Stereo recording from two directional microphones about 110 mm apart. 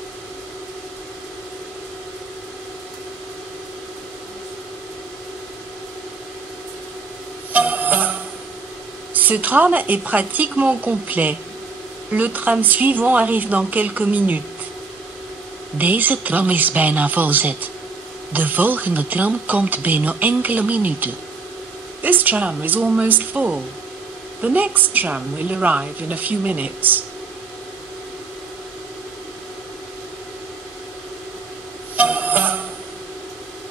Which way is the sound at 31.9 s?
15° right (ahead or behind).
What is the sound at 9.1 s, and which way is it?
A woman's voice, 15° right (ahead or behind).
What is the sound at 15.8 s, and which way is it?
A woman's voice, 15° right (ahead or behind).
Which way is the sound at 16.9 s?
15° right (ahead or behind).